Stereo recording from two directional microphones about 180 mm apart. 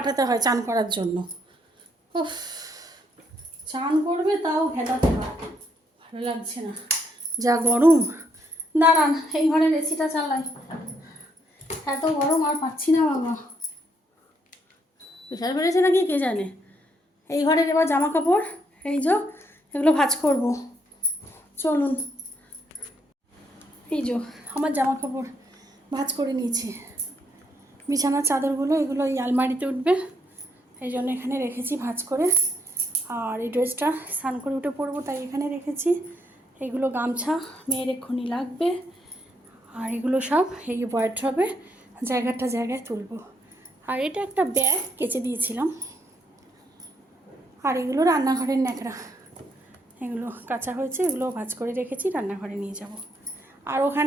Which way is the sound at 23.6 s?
5° left (ahead or behind).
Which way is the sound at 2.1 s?
25° right (ahead or behind).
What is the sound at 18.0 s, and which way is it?
A woman's voice, 10° left (ahead or behind).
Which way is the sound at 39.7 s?
5° right (ahead or behind).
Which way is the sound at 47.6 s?
15° right (ahead or behind).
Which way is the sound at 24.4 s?
10° right (ahead or behind).